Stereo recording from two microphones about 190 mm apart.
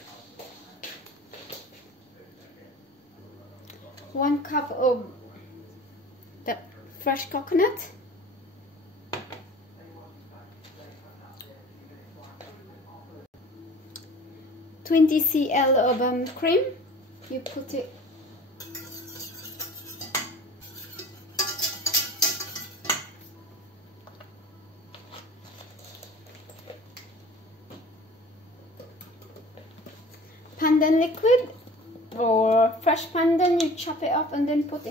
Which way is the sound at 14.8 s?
45° left (ahead or behind).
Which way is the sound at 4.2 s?
45° left (ahead or behind).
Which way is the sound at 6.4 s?
45° left (ahead or behind).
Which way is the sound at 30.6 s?
45° left (ahead or behind).